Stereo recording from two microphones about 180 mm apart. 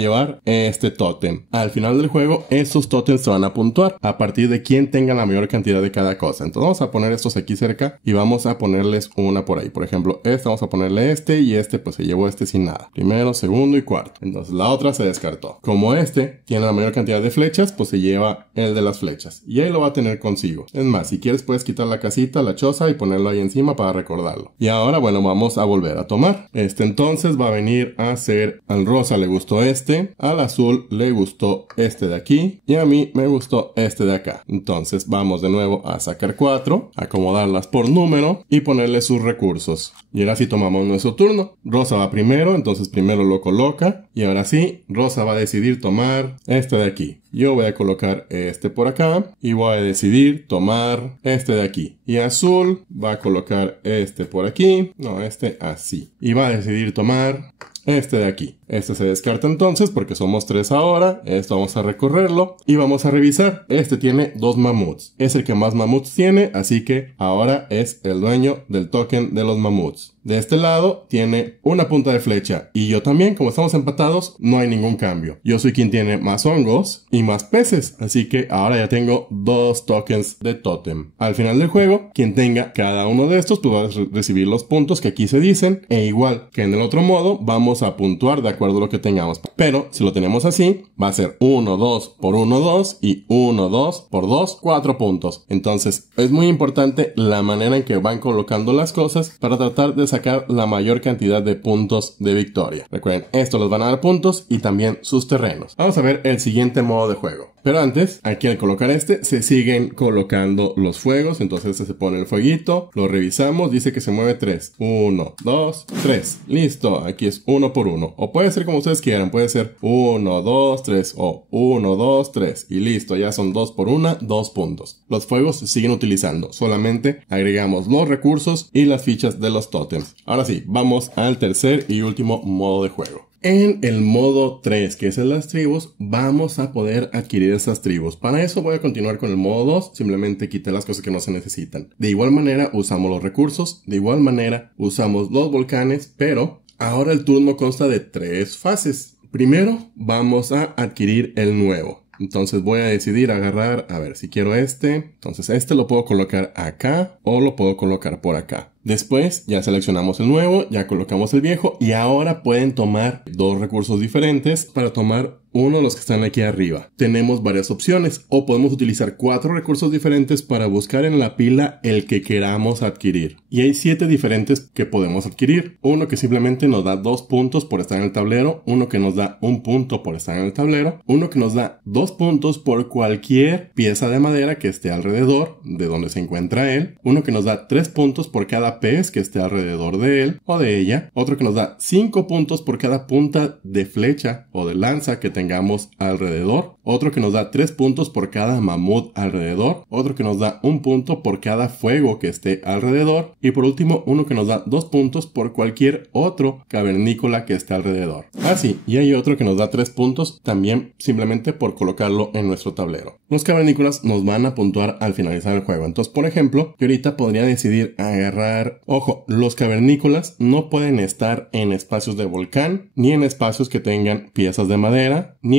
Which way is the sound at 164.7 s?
55° right (ahead or behind).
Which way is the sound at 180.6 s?
50° right (ahead or behind).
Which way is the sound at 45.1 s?
50° right (ahead or behind).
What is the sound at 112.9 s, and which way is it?
Speech, 45° right (ahead or behind).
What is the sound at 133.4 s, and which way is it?
Speech, 55° right (ahead or behind).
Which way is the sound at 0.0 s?
35° right (ahead or behind).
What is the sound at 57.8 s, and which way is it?
Speech, 40° right (ahead or behind).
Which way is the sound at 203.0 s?
45° right (ahead or behind).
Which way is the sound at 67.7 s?
35° right (ahead or behind).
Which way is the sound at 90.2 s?
35° right (ahead or behind).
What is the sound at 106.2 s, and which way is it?
Speech, 35° right (ahead or behind).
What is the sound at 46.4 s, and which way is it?
Speech, 35° right (ahead or behind).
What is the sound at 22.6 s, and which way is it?
Speech, 30° right (ahead or behind).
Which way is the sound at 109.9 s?
80° right.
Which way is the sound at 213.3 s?
50° right (ahead or behind).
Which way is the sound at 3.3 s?
25° right (ahead or behind).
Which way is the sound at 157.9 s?
50° right (ahead or behind).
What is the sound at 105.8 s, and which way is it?
Speech, 60° right (ahead or behind).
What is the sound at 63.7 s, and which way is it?
Speech, 25° right (ahead or behind).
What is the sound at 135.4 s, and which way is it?
Speech, 50° right (ahead or behind).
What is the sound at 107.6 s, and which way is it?
Speech, 30° right (ahead or behind).